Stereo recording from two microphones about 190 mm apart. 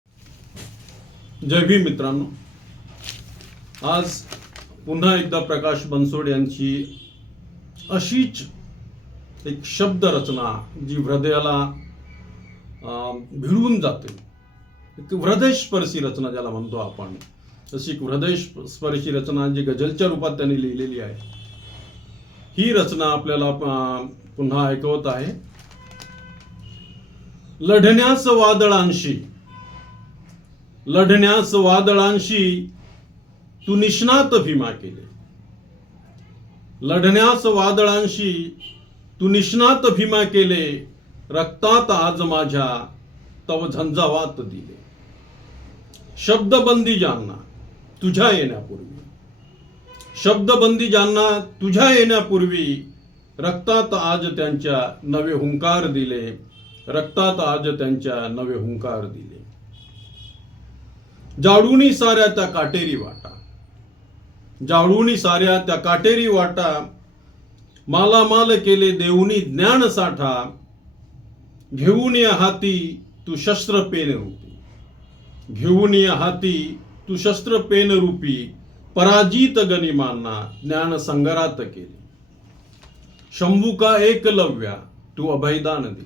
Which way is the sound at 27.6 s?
20° right (ahead or behind).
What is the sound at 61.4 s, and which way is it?
Speech, 20° right (ahead or behind).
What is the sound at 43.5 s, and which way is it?
Speech, 20° right (ahead or behind).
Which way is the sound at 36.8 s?
20° right (ahead or behind).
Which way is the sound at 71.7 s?
20° right (ahead or behind).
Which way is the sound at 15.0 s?
20° right (ahead or behind).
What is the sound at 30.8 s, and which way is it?
Speech, 20° right (ahead or behind).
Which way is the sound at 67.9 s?
20° right (ahead or behind).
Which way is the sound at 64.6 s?
20° right (ahead or behind).